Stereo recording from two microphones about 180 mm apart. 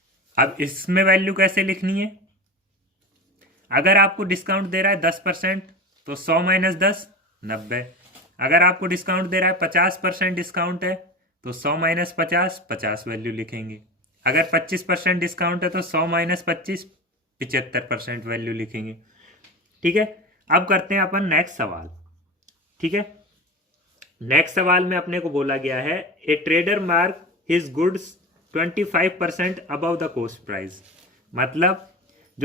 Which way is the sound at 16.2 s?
60° right (ahead or behind).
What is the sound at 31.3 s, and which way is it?
Speech, 50° right (ahead or behind).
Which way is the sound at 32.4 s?
45° right (ahead or behind).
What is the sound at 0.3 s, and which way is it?
Speech, 55° right (ahead or behind).